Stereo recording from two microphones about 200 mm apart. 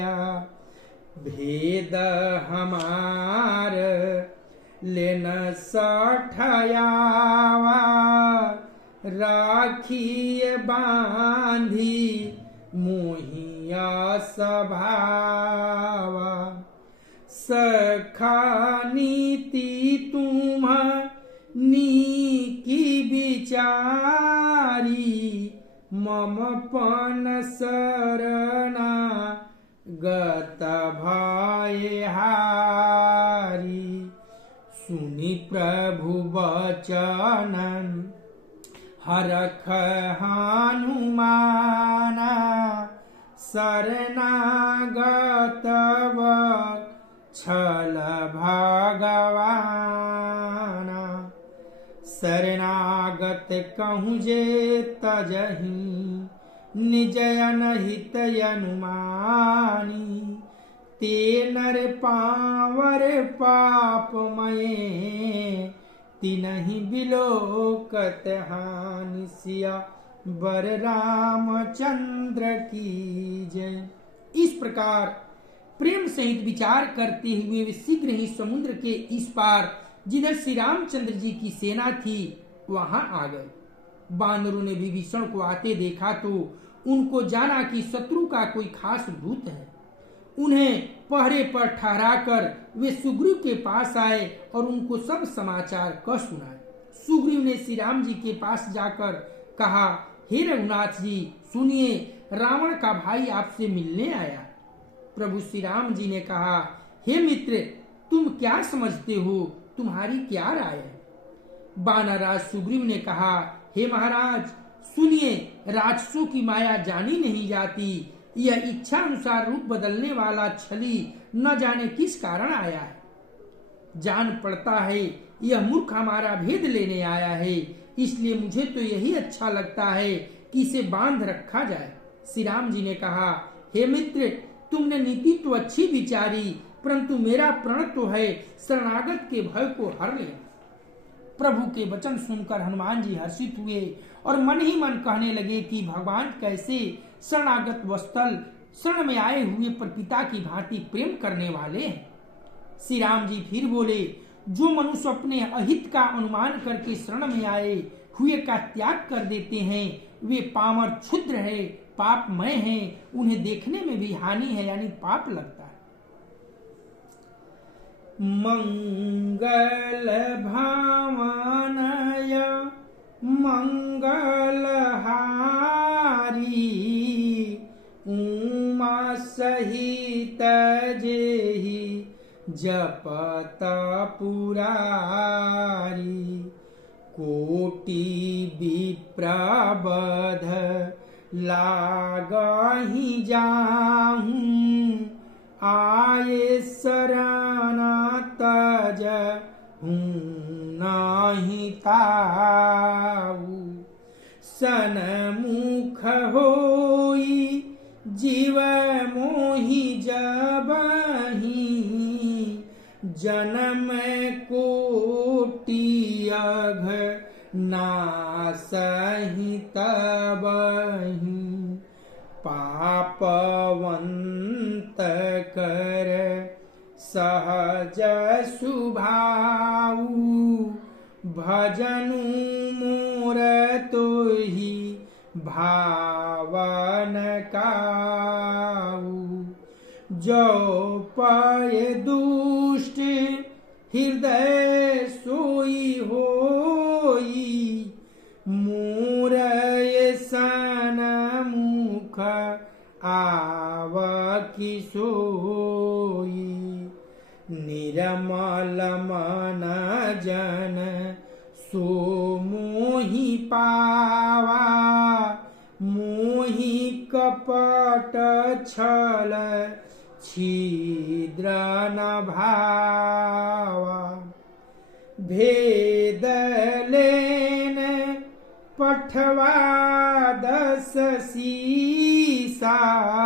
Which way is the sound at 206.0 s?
20° right (ahead or behind).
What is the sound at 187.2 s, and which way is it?
Mantra, 20° right (ahead or behind).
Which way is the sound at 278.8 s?
20° right (ahead or behind).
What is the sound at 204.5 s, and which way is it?
Music, 20° right (ahead or behind).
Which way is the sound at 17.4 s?
20° right (ahead or behind).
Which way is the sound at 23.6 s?
20° right (ahead or behind).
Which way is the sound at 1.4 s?
20° right (ahead or behind).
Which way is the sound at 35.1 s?
20° right (ahead or behind).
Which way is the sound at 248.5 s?
20° right (ahead or behind).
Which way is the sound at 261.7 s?
20° right (ahead or behind).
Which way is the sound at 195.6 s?
20° right (ahead or behind).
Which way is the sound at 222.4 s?
20° right (ahead or behind).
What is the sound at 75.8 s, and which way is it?
A woman's voice, 20° right (ahead or behind).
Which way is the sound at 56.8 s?
20° right (ahead or behind).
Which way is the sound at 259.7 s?
20° right (ahead or behind).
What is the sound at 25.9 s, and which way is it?
Mantra, 20° right (ahead or behind).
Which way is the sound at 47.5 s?
20° right (ahead or behind).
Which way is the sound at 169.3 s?
20° right (ahead or behind).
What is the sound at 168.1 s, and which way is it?
Mantra, 25° right (ahead or behind).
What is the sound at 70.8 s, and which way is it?
Music, 20° right (ahead or behind).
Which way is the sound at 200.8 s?
20° right (ahead or behind).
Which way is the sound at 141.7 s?
25° right (ahead or behind).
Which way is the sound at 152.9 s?
20° right (ahead or behind).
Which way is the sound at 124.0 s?
20° right (ahead or behind).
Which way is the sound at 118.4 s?
20° right (ahead or behind).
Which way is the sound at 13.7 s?
20° right (ahead or behind).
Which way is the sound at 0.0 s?
20° right (ahead or behind).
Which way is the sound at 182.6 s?
20° right (ahead or behind).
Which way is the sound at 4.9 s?
20° right (ahead or behind).